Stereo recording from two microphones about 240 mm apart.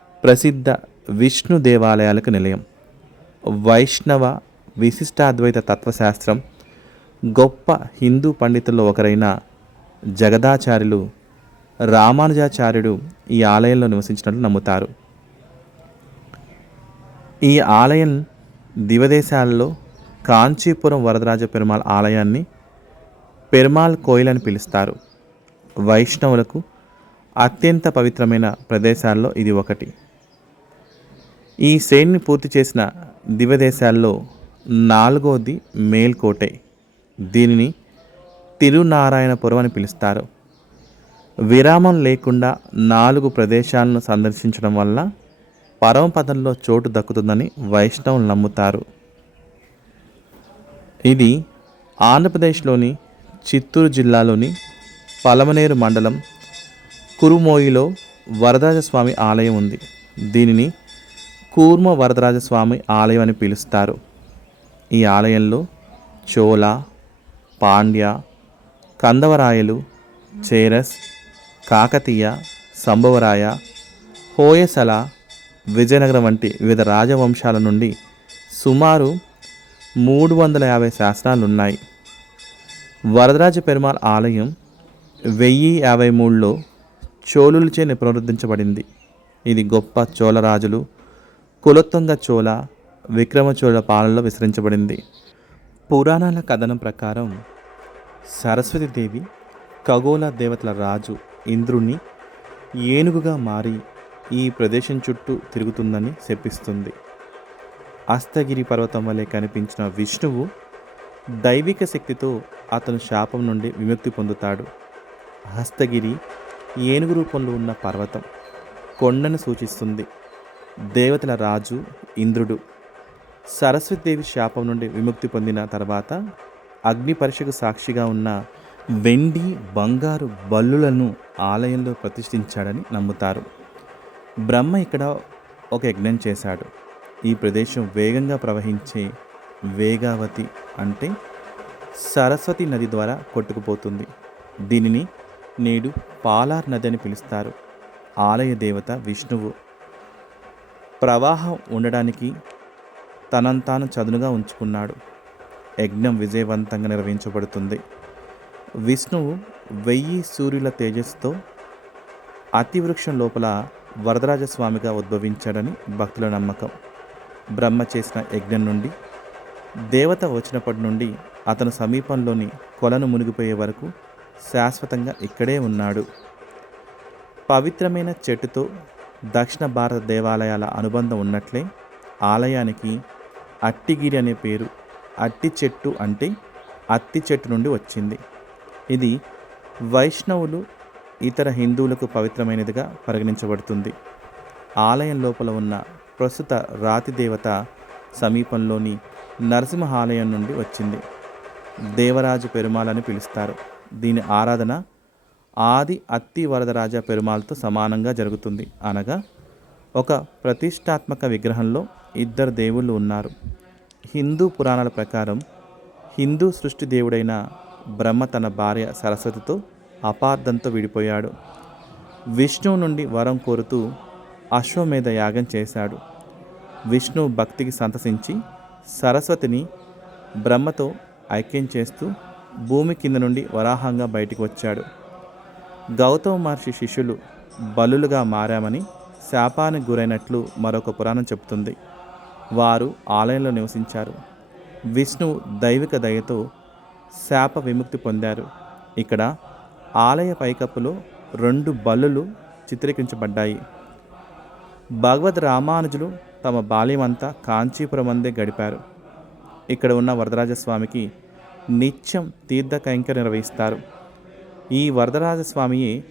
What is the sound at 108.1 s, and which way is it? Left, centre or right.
Speech, centre.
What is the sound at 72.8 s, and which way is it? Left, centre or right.
A man's voice, centre.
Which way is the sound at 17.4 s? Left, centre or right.
Centre.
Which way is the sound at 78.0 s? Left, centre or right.
Centre.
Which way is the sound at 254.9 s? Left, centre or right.
Centre.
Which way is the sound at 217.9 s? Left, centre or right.
Centre.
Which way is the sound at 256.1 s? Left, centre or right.
Centre.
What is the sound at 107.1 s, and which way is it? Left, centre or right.
Vehicle, centre.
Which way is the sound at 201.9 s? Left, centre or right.
Centre.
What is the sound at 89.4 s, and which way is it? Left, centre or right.
Speech, centre.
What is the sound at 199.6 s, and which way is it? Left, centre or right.
Speech, centre.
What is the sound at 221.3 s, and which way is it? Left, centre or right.
A man's voice, centre.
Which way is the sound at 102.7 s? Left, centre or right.
Centre.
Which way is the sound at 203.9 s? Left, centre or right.
Centre.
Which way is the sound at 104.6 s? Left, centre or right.
Centre.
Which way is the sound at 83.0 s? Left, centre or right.
Centre.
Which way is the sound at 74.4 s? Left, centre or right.
Centre.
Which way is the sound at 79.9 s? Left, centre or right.
Centre.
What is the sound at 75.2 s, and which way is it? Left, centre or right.
Music, centre.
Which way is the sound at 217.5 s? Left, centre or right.
Centre.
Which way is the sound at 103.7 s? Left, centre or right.
Centre.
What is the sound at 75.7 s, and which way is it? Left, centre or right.
A man's voice, centre.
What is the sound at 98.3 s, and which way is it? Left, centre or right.
Speech, centre.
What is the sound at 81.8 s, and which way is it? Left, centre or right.
Music, centre.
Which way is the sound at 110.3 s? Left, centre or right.
Centre.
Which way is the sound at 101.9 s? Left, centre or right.
Centre.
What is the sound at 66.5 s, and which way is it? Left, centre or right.
A man's voice, centre.